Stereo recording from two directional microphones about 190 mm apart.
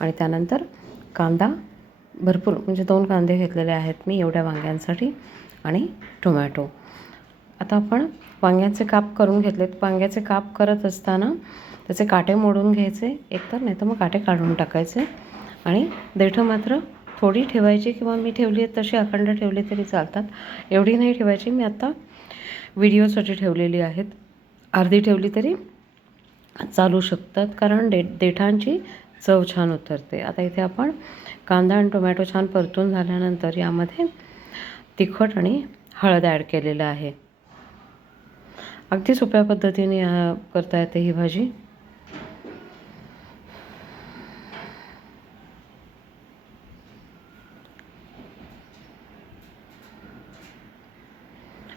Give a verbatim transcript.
आणि त्यानंतर कांदा भरपूर, म्हणजे दोन कांदे घेतलेले आहेत मी एवढ्या वांग्यांसाठी, आणि टोमॅटो. आता आपण वांग्याचे काप करून घेतलेत. वांग्याचे काप करत असताना त्याचे काटे मोडून घ्यायचे एकतर, नाही तर मग काटे काढून टाकायचे. आणि देठं मात्र थोडी ठेवायची, किंवा मी ठेवली आहेत तशी अखंड ठेवली तरी चालतात, एवढी नाही ठेवायची. मी आत्ता व्हिडिओसाठी ठेवलेली आहेत, अर्धी ठेवली तरी चालू शकतात, कारण दे देठांची चव छान उतरते. आता इथे आपण कांदा आणि टोमॅटो छान परतून झाल्यानंतर यामध्ये तिखट आणि हळद ॲड केलेलं आहे. अगदी सोप्या पद्धतीने करता येते ही भाजी.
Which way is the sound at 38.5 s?
10° left (ahead or behind).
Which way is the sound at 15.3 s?
10° left (ahead or behind).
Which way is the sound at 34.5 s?
10° left (ahead or behind).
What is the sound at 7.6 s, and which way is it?
A woman's voice, 10° left (ahead or behind).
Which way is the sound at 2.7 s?
10° left (ahead or behind).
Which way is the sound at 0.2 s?
10° left (ahead or behind).